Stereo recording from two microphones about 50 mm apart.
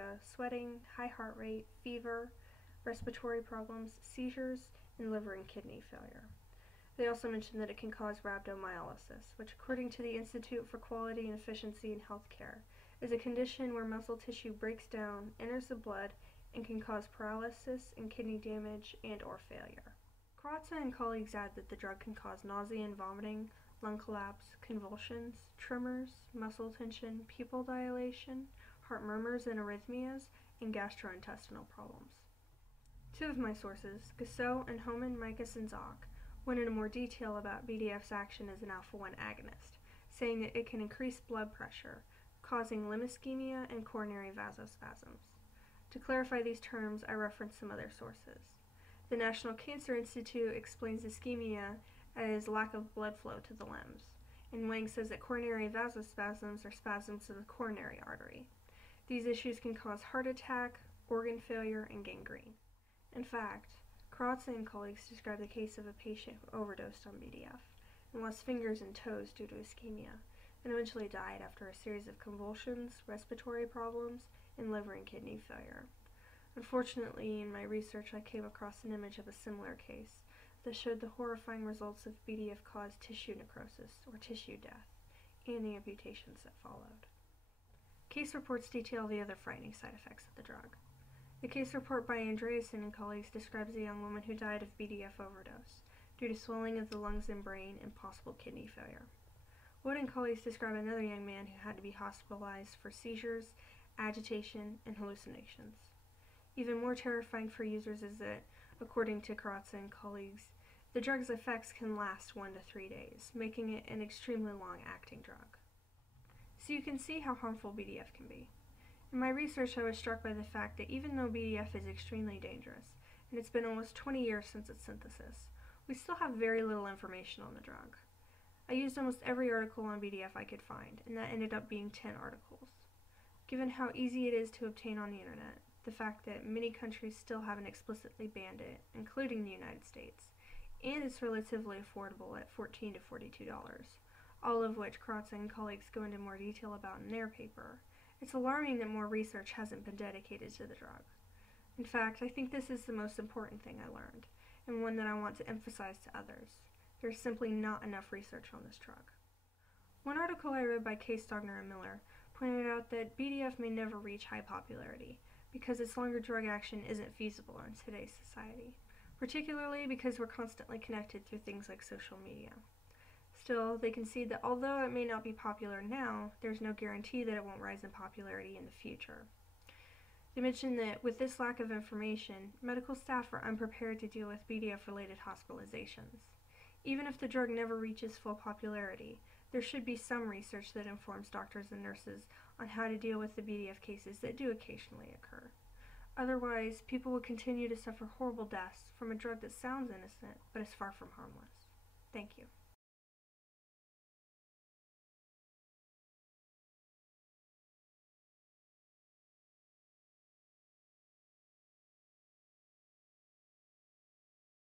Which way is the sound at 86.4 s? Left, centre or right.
Left.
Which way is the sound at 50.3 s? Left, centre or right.
Left.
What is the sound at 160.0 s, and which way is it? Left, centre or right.
A woman's voice, left.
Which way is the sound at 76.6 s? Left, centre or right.
Centre.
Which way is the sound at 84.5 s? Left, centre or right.
Left.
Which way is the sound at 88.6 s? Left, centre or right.
Centre.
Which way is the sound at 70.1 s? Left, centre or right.
Left.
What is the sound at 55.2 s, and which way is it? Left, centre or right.
A woman's voice, left.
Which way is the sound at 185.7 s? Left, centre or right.
Centre.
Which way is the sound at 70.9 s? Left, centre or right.
Left.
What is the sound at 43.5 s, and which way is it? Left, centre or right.
A woman's voice, left.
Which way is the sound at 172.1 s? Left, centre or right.
Left.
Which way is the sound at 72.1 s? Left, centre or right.
Left.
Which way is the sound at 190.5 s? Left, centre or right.
Centre.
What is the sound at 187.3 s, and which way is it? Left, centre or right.
Speech, left.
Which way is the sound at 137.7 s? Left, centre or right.
Centre.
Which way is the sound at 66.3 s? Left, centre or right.
Left.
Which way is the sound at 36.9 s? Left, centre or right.
Centre.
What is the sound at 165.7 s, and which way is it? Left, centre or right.
Speech, centre.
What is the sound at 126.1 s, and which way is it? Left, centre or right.
Speech, left.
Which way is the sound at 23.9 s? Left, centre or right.
Left.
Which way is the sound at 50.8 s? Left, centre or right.
Centre.